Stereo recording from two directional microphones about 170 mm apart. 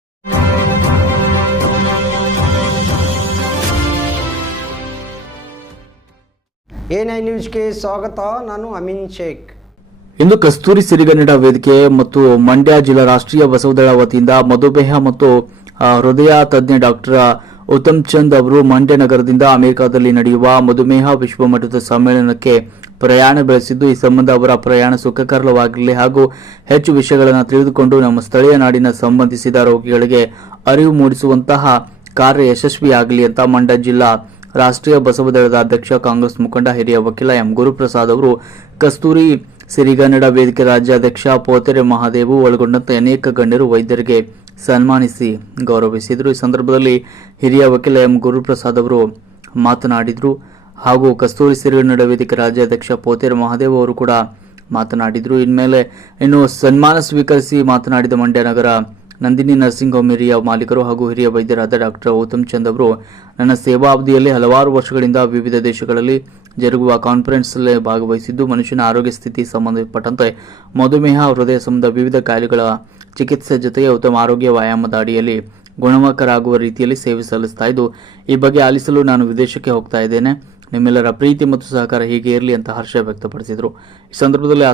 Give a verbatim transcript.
A nine ನ್ಯೂಸ್ಗೆ ಸ್ವಾಗತ. ನಾನು ಅಮೀನ್ ಶೇಖ್. ಇಂದು ಕಸ್ತೂರಿ ಸಿರಿಗನ್ನಡ ವೇದಿಕೆ ಮತ್ತು ಮಂಡ್ಯ ಜಿಲ್ಲಾ ರಾಷ್ಟ್ರೀಯ ಬಸವದಳ ವತಿಯಿಂದ ಮಧುಮೇಹ ಮತ್ತು ಹೃದಯ ತಜ್ಞ ಡಾಕ್ಟರ್ ಉತ್ತಮ್ ಚಂದ್ ಅವರು ಮಂಡ್ಯ ನಗರದಿಂದ ಅಮೆರಿಕದಲ್ಲಿ ನಡೆಯುವ ಮಧುಮೇಹ ವಿಶ್ವಮಟ್ಟದ ಸಮ್ಮೇಳನಕ್ಕೆ ಪ್ರಯಾಣ ಬೆಳೆಸಿದ್ದು, ಈ ಸಂಬಂಧ ಅವರ ಪ್ರಯಾಣ ಸುಖಕರವಾಗಿರಲಿ ಹಾಗೂ ಹೆಚ್ಚು ವಿಷಯಗಳನ್ನು ತಿಳಿದುಕೊಂಡು ನಮ್ಮ ಸ್ಥಳೀಯ ನಾಡಿನ ಸಂಬಂಧಿಸಿದ ರೋಗಿಗಳಿಗೆ ಅರಿವು ಮೂಡಿಸುವಂತಹ ಕಾರ್ಯ ಯಶಸ್ವಿಯಾಗಲಿ ಅಂತ ಮಂಡ್ಯ ಜಿಲ್ಲಾ ರಾಷ್ಟ್ರೀಯ ಬಸವದಳದ ಅಧ್ಯಕ್ಷ ಕಾಂಗ್ರೆಸ್ ಮುಖಂಡ ಹಿರಿಯ ವಕೀಲ ಎಂ ಗುರುಪ್ರಸಾದ್ ಅವರು, ಕಸ್ತೂರಿ ಸಿರಿಗನ್ನಡ ವೇದಿಕೆ ರಾಜ್ಯಾಧ್ಯಕ್ಷ ಪೋತೆರೆ ಮಹಾದೇವು ಒಳಗೊಂಡಂತೆ ಅನೇಕ ಗಣ್ಯರು ವೈದ್ಯರಿಗೆ ಸನ್ಮಾನಿಸಿ ಗೌರವಿಸಿದರು. ಈ ಸಂದರ್ಭದಲ್ಲಿ ಹಿರಿಯ ವಕೀಲ ಎಂ ಗುರುಪ್ರಸಾದ್ ಅವರು ಮಾತನಾಡಿದರು ಹಾಗೂ ಕಸ್ತೂರಿ ಸಿರಿಗನ್ನಡ ವೇದಿಕೆ ರಾಜ್ಯಾಧ್ಯಕ್ಷ ಪೋತೆರೆ ಮಹಾದೇವ್ ಅವರು ಕೂಡ ಮಾತನಾಡಿದರು. ಇನ್ಮೇಲೆ ಇನ್ನು ಸನ್ಮಾನ ಸ್ವೀಕರಿಸಿ ಮಾತನಾಡಿದ ಮಂಡ್ಯ ನಗರ ನಂದಿನಿ ನರ್ಸಿಂಗ್ ಹೋಮ್ ಹಿರಿಯ ಮಾಲೀಕರು ಹಾಗೂ ಹಿರಿಯ ವೈದ್ಯರಾದ ಡಾಕ್ಟರ್ ಉತ್ತಮ್ ಚಂದ್ ಅವರು, ನನ್ನ ಸೇವಾ ಅವಧಿಯಲ್ಲಿ ಹಲವಾರು ವರ್ಷಗಳಿಂದ ವಿವಿಧ ದೇಶಗಳಲ್ಲಿ ಜರುಗುವ ಕಾನ್ಫರೆನ್ಸ್ನಲ್ಲಿ ಭಾಗವಹಿಸಿದ್ದು, ಮನುಷ್ಯನ ಆರೋಗ್ಯ ಸ್ಥಿತಿ ಸಂಬಂಧಪಟ್ಟಂತೆ ಮಧುಮೇಹ, ಹೃದಯ ಸಂಬಂಧ ವಿವಿಧ ಕಾಯಿಲೆಗಳ ಚಿಕಿತ್ಸೆ ಜೊತೆಗೆ ಉತ್ತಮ ಆರೋಗ್ಯ ವ್ಯಾಯಾಮದ ಅಡಿಯಲ್ಲಿ ಗುಣಮುಖರಾಗುವ ರೀತಿಯಲ್ಲಿ ಸೇವೆ ಸಲ್ಲಿಸ್ತಾ ಇದ್ದು, ಈ ಬಗ್ಗೆ ಆಲಿಸಲು ನಾನು ವಿದೇಶಕ್ಕೆ ಹೋಗ್ತಾ ಇದ್ದೇನೆ. ನಿಮ್ಮೆಲ್ಲರ ಪ್ರೀತಿ ಮತ್ತು ಸಹಕಾರ ಹೀಗೆ ಇರಲಿ ಅಂತ ಹರ್ಷ ವ್ಯಕ್ತಪಡಿಸಿದರು. ಈ ಸಂದರ್ಭದಲ್ಲಿ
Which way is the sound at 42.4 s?
20° right (ahead or behind).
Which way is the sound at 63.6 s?
20° right (ahead or behind).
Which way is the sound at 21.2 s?
20° right (ahead or behind).